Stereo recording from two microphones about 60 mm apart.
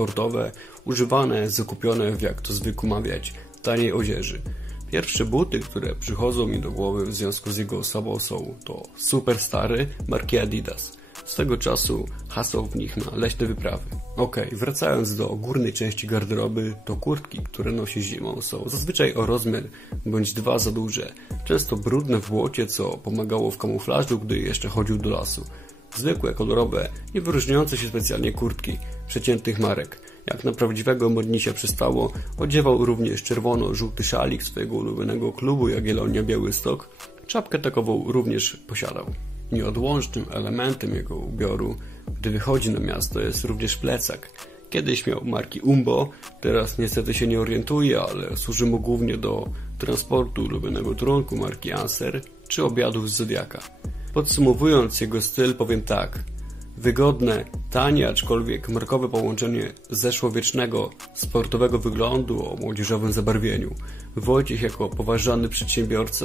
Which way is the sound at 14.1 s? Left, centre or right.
Left.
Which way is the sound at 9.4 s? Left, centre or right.
Left.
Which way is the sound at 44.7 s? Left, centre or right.
Centre.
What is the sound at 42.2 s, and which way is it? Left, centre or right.
Speech, left.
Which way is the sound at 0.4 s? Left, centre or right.
Left.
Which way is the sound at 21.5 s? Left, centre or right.
Left.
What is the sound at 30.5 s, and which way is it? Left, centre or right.
Speech, left.